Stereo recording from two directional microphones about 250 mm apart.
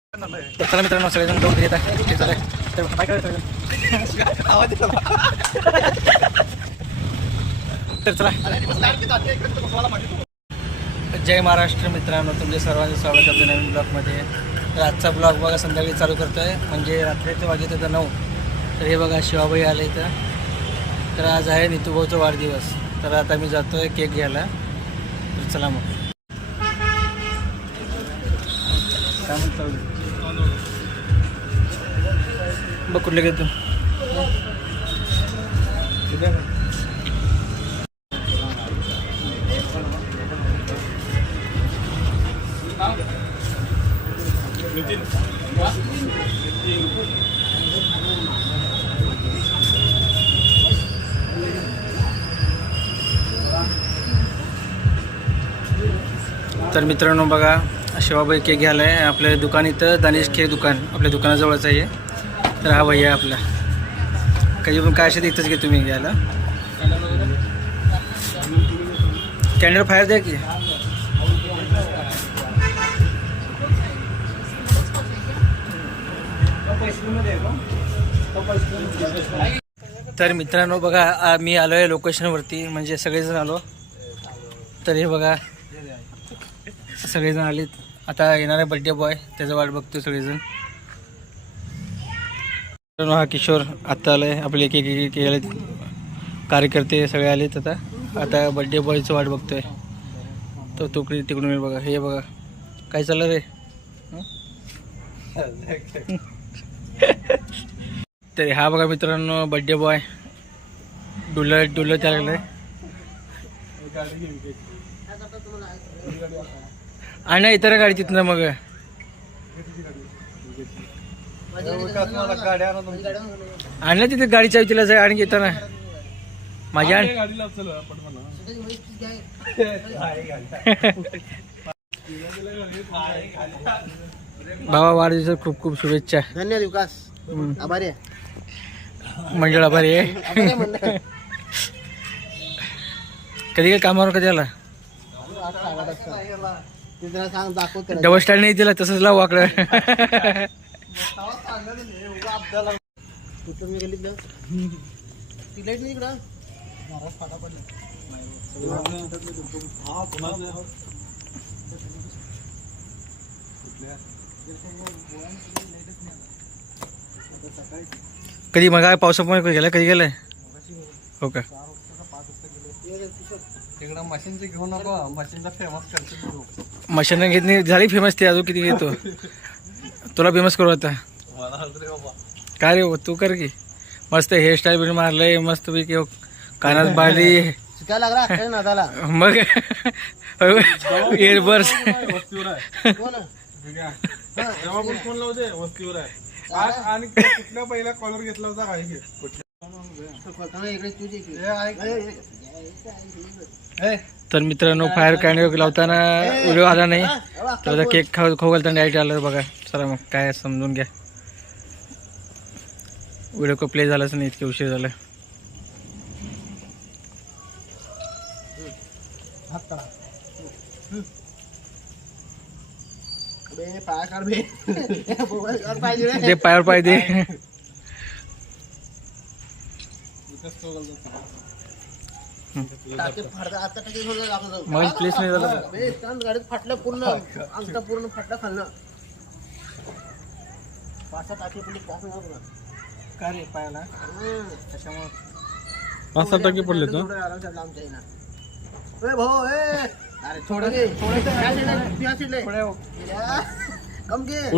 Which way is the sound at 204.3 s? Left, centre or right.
Centre.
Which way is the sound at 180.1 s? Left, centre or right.
Centre.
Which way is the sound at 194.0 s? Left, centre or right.
Centre.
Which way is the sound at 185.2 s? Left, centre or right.
Centre.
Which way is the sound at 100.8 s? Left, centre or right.
Centre.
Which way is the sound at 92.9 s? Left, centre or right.
Centre.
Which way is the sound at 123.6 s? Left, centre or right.
Centre.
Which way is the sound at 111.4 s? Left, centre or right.
Centre.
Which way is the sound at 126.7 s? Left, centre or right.
Centre.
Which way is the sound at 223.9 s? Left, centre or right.
Centre.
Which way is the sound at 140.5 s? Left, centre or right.
Centre.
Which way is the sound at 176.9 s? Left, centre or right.
Centre.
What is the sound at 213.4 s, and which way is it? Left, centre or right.
Speech, centre.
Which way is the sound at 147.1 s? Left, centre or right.
Centre.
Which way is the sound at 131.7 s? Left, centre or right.
Centre.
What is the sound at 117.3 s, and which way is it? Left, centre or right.
A man's voice, centre.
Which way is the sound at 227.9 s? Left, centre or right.
Centre.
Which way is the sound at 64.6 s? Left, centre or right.
Centre.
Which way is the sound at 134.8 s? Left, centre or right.
Centre.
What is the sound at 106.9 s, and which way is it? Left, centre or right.
Whimper, centre.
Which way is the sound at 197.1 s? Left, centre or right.
Centre.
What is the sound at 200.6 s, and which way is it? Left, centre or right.
A man's voice, centre.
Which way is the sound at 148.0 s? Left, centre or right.
Centre.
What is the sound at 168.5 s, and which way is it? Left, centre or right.
Speech, centre.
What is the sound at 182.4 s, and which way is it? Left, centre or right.
Speech, centre.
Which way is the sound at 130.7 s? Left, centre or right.
Centre.